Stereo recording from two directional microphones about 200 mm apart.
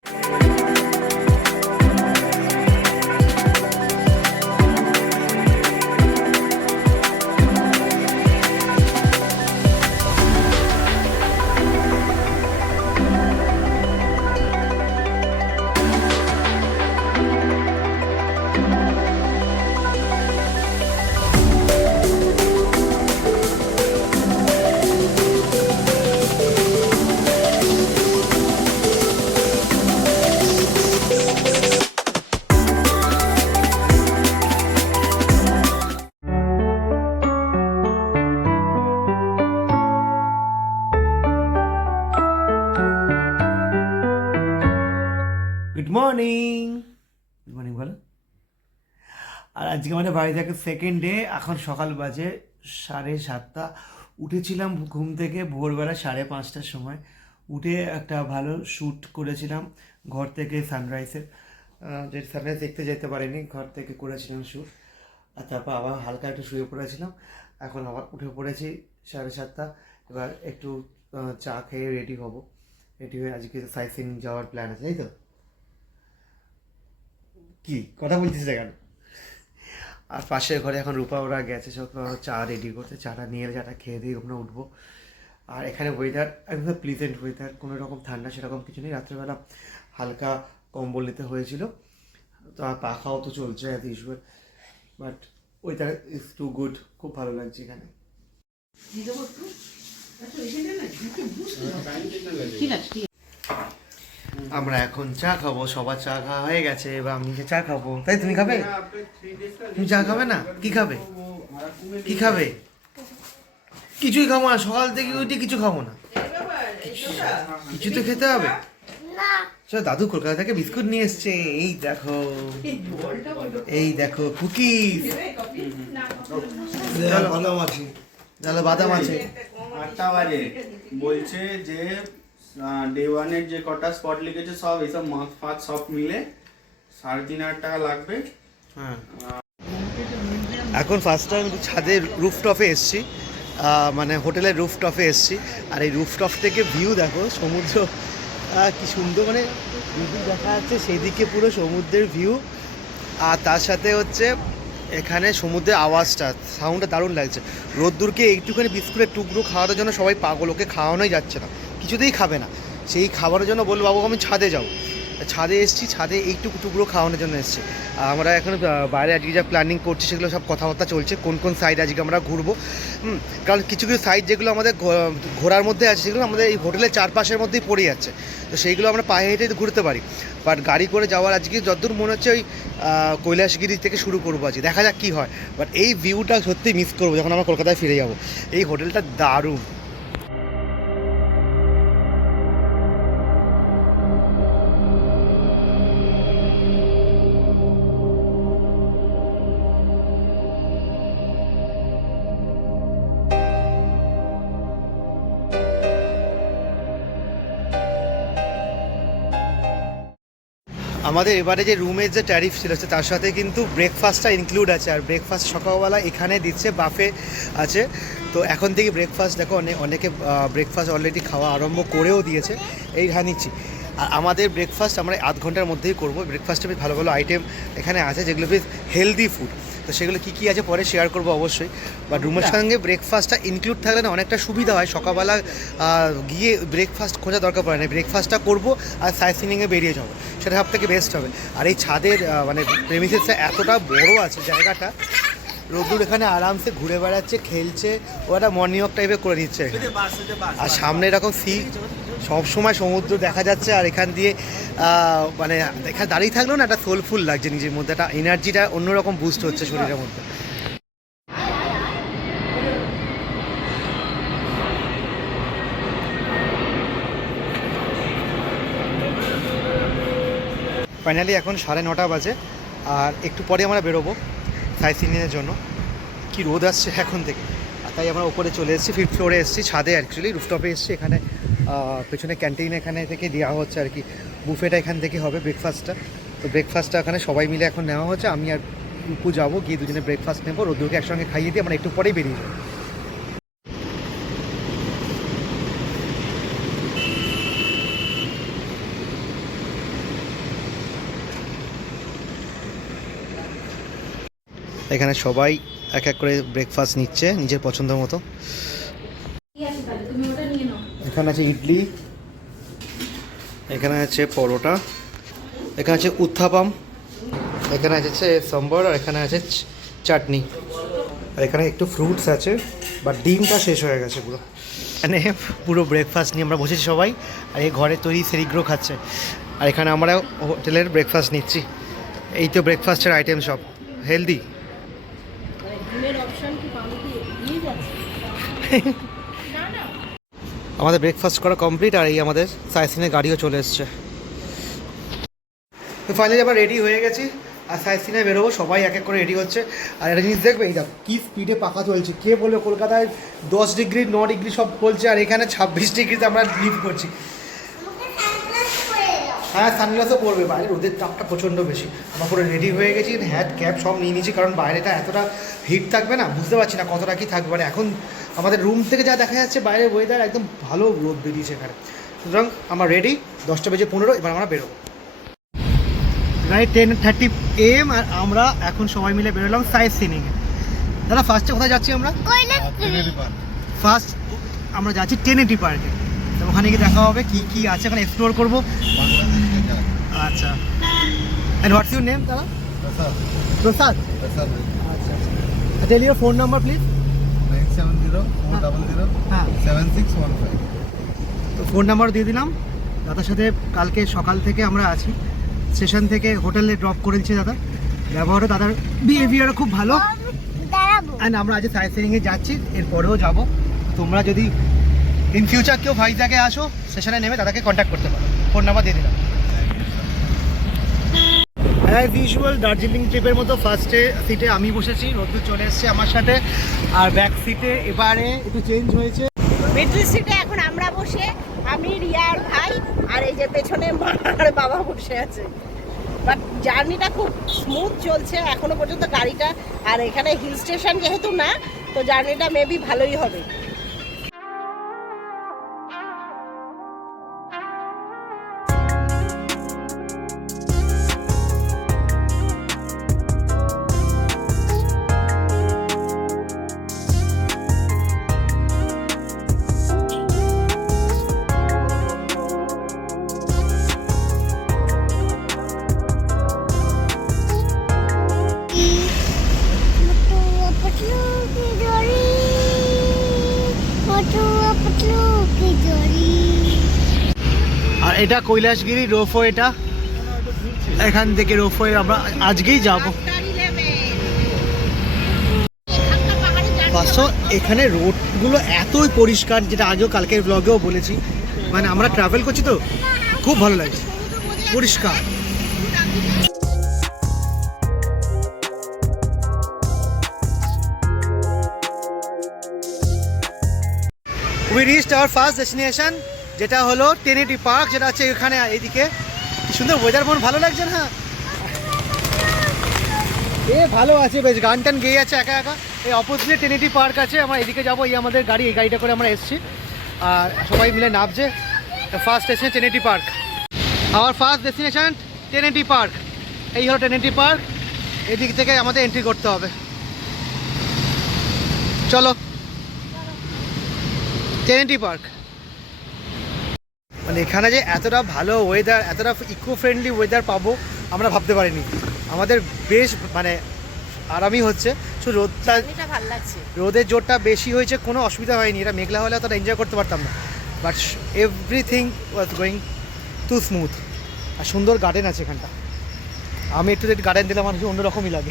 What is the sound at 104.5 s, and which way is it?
A man's voice, 10° left (ahead or behind).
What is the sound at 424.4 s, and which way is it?
Speech, 10° left (ahead or behind).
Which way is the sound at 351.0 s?
25° right (ahead or behind).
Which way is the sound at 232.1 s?
20° right (ahead or behind).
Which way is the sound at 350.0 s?
10° right (ahead or behind).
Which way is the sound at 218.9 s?
20° left (ahead or behind).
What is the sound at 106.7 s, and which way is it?
A man's voice, 5° right (ahead or behind).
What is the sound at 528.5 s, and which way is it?
Speech, 5° left (ahead or behind).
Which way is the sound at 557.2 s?
5° right (ahead or behind).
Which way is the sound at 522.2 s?
5° right (ahead or behind).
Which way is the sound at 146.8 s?
25° left (ahead or behind).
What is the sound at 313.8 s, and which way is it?
Speech, 5° right (ahead or behind).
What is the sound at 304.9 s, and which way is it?
Speech, 10° left (ahead or behind).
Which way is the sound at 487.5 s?
Centre (ahead or behind).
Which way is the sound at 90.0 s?
30° right (ahead or behind).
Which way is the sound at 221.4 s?
30° left (ahead or behind).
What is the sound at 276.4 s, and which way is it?
Speech, centre (ahead or behind).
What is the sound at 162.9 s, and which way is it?
Speech, 20° left (ahead or behind).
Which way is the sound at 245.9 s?
15° left (ahead or behind).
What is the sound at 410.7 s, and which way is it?
Boat, 5° left (ahead or behind).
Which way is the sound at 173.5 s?
10° right (ahead or behind).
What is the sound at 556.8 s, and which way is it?
Speech, 15° left (ahead or behind).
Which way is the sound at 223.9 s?
Centre (ahead or behind).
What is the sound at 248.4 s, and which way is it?
Speech, 5° left (ahead or behind).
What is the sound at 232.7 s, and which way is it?
Speech, 15° right (ahead or behind).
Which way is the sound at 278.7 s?
5° right (ahead or behind).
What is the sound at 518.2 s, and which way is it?
Speech, 25° left (ahead or behind).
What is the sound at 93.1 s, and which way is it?
Speech, 30° right (ahead or behind).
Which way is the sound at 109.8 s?
Centre (ahead or behind).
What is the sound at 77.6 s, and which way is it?
Speech, 40° right (ahead or behind).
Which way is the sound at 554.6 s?
25° left (ahead or behind).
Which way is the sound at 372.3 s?
10° left (ahead or behind).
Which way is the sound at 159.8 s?
Centre (ahead or behind).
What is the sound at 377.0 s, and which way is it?
Speech, 5° right (ahead or behind).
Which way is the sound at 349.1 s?
Centre (ahead or behind).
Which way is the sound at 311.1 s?
20° left (ahead or behind).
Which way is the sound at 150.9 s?
40° left (ahead or behind).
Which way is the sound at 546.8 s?
5° left (ahead or behind).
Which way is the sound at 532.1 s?
10° right (ahead or behind).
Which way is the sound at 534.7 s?
5° right (ahead or behind).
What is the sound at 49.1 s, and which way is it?
Speech, 10° right (ahead or behind).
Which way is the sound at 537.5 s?
5° right (ahead or behind).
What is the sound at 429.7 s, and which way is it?
Speech, centre (ahead or behind).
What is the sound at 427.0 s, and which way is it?
Speech, 35° right (ahead or behind).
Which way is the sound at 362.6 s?
5° left (ahead or behind).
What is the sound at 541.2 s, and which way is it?
Speech, 10° left (ahead or behind).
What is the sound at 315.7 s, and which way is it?
A man's voice, centre (ahead or behind).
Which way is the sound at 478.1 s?
15° right (ahead or behind).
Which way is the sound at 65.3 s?
35° right (ahead or behind).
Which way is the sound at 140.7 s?
5° right (ahead or behind).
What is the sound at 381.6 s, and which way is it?
Speech, 20° right (ahead or behind).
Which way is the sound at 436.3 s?
Centre (ahead or behind).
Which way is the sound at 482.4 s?
30° right (ahead or behind).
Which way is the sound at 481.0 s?
10° right (ahead or behind).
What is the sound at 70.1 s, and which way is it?
Speech, 15° right (ahead or behind).